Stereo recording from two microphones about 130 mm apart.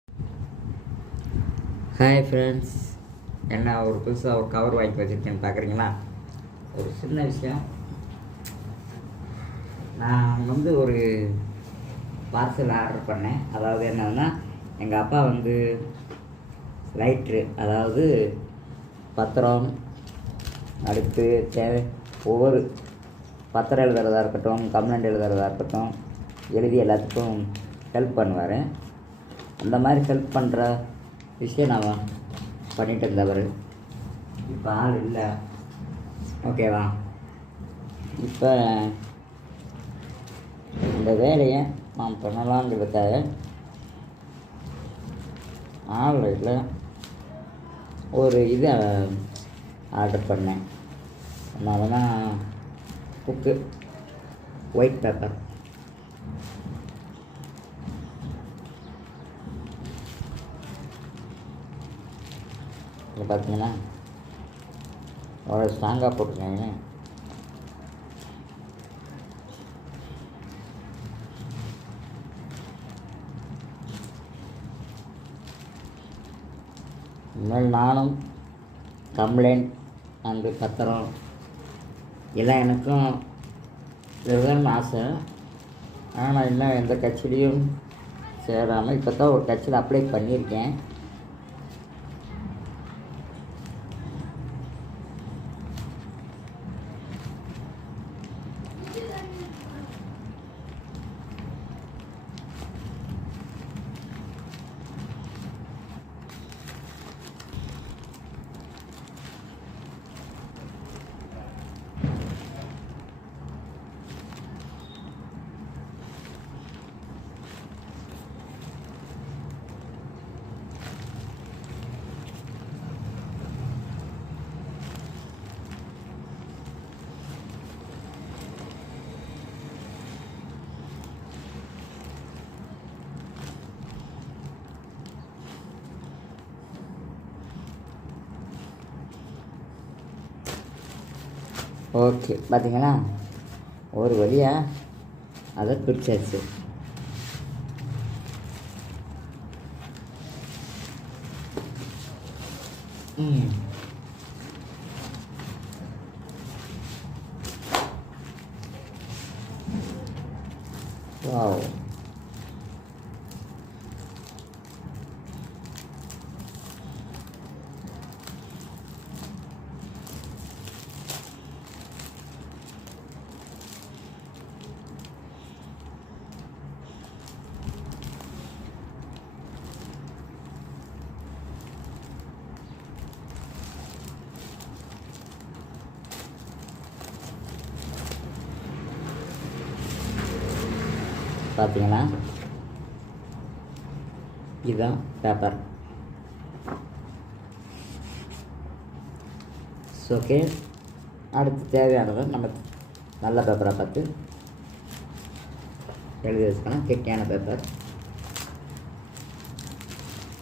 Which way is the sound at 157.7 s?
Centre (ahead or behind).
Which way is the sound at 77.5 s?
35° right (ahead or behind).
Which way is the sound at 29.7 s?
20° right (ahead or behind).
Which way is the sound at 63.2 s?
35° right (ahead or behind).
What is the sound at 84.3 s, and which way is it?
Speech, 40° right (ahead or behind).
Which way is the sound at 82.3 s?
50° right (ahead or behind).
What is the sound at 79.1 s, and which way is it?
Speech, 35° right (ahead or behind).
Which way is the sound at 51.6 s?
40° right (ahead or behind).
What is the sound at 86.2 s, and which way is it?
Speech, 35° right (ahead or behind).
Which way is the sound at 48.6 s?
35° right (ahead or behind).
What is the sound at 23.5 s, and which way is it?
Speech, 20° right (ahead or behind).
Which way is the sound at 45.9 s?
35° right (ahead or behind).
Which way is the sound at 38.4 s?
30° right (ahead or behind).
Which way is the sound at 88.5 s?
30° right (ahead or behind).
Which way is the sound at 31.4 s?
35° right (ahead or behind).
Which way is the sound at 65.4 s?
30° right (ahead or behind).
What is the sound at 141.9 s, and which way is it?
Speech, 30° right (ahead or behind).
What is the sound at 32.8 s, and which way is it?
Speech, 40° right (ahead or behind).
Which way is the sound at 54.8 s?
50° right (ahead or behind).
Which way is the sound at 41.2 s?
35° right (ahead or behind).